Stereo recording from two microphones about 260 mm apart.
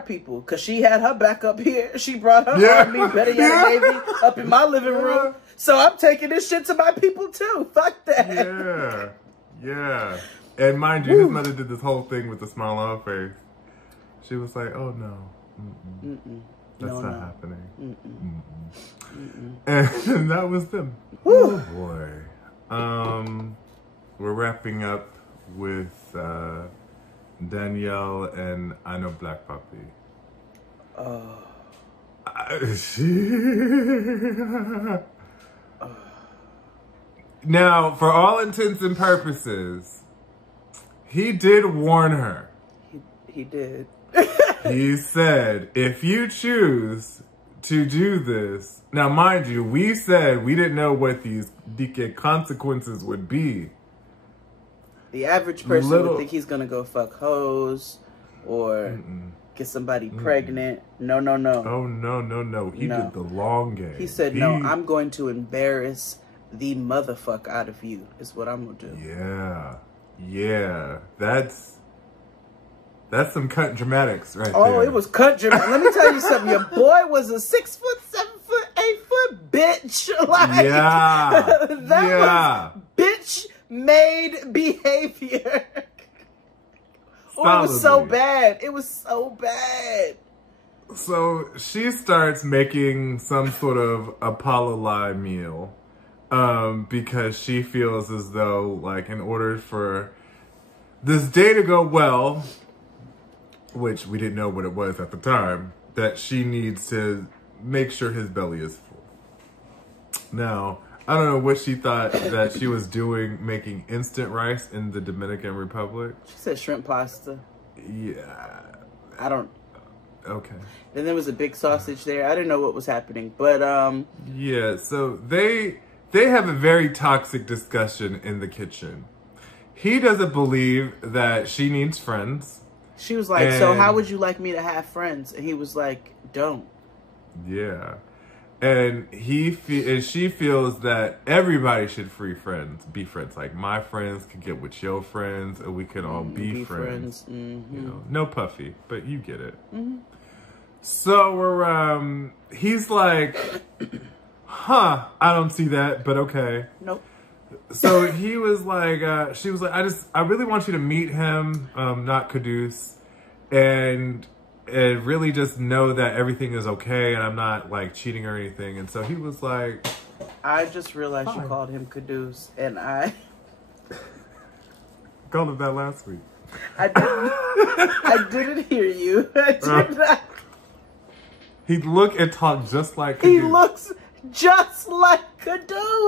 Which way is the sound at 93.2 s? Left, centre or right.
Centre.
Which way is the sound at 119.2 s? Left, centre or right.
Left.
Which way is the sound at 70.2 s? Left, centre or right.
Centre.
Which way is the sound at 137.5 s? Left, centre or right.
Centre.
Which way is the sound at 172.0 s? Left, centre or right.
Centre.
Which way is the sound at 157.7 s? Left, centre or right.
Centre.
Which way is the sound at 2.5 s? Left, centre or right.
Centre.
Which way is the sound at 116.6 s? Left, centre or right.
Left.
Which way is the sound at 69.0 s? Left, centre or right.
Centre.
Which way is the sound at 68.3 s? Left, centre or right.
Right.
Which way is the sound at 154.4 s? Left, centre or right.
Centre.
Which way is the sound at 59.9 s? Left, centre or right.
Centre.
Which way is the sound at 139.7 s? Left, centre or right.
Centre.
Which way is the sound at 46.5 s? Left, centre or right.
Centre.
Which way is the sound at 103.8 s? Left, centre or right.
Centre.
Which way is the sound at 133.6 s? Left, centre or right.
Left.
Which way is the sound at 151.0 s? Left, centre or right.
Centre.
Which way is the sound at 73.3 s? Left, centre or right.
Centre.